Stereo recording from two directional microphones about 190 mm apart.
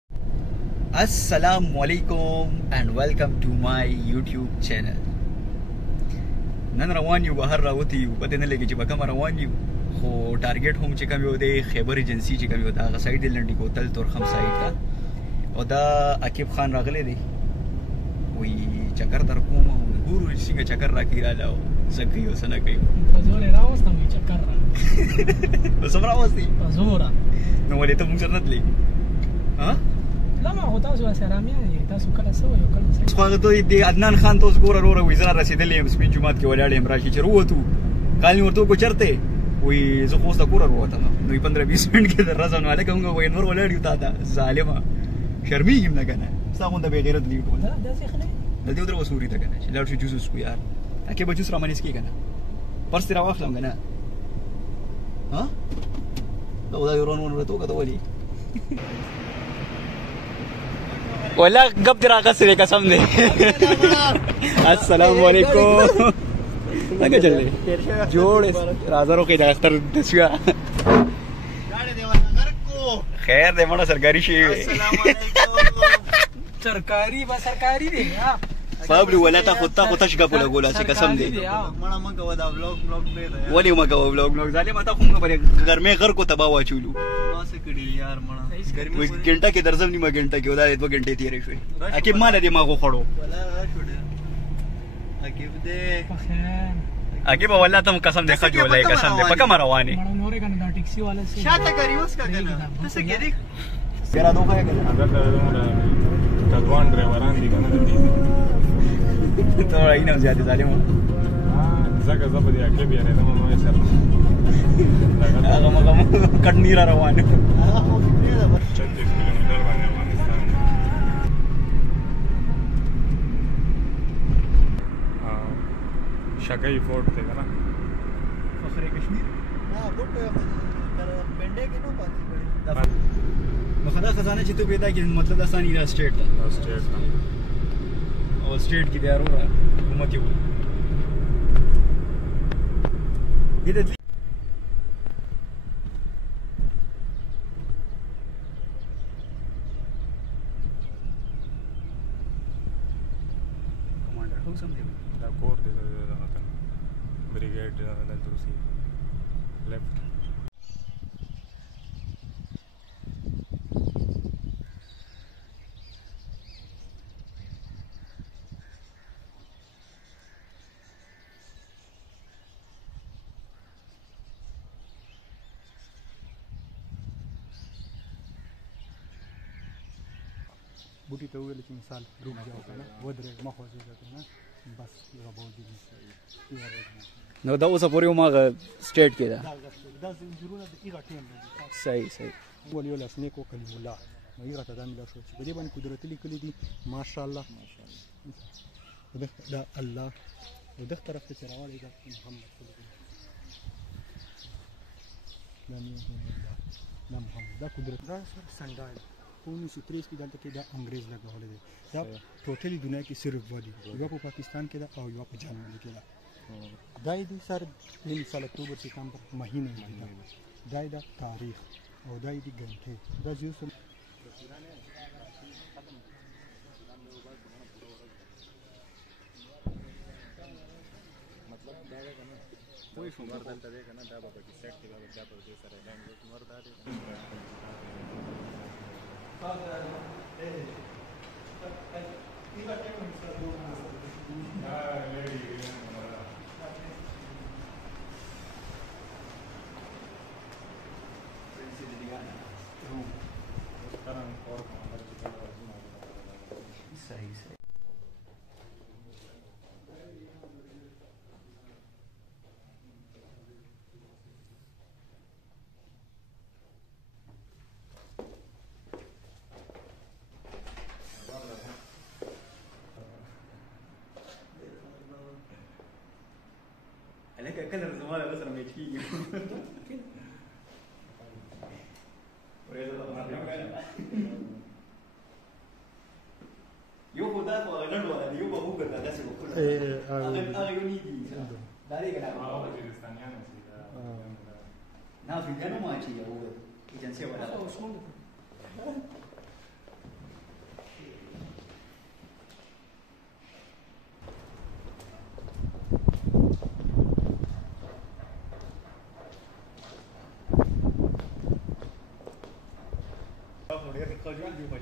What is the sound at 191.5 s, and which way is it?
A child's voice, 45° right (ahead or behind).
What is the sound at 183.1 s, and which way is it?
Speech, 10° left (ahead or behind).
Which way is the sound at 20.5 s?
Centre (ahead or behind).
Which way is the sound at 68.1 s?
30° right (ahead or behind).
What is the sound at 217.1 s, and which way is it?
Speech, 20° left (ahead or behind).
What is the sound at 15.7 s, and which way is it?
Speech, 5° left (ahead or behind).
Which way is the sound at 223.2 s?
35° left (ahead or behind).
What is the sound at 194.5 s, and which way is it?
Speech, 15° left (ahead or behind).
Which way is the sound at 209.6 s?
25° left (ahead or behind).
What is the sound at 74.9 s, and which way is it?
Music, centre (ahead or behind).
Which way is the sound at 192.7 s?
30° left (ahead or behind).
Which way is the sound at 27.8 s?
10° left (ahead or behind).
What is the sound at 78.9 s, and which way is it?
Speech, 35° left (ahead or behind).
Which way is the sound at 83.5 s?
30° left (ahead or behind).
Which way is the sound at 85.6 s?
30° left (ahead or behind).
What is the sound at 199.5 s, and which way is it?
Speech, 50° left (ahead or behind).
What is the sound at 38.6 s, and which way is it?
Speech, 10° left (ahead or behind).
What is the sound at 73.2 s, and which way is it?
Speech, 10° right (ahead or behind).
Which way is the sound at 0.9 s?
Centre (ahead or behind).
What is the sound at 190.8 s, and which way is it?
Speech, centre (ahead or behind).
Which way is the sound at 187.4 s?
40° right (ahead or behind).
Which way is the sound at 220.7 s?
40° left (ahead or behind).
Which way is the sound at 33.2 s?
5° left (ahead or behind).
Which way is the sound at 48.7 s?
Centre (ahead or behind).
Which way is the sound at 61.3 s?
20° right (ahead or behind).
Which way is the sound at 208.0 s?
10° left (ahead or behind).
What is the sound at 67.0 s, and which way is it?
A man's voice, 40° right (ahead or behind).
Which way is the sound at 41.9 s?
5° left (ahead or behind).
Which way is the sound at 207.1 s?
35° left (ahead or behind).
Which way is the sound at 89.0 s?
25° left (ahead or behind).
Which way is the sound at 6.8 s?
Centre (ahead or behind).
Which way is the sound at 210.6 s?
45° left (ahead or behind).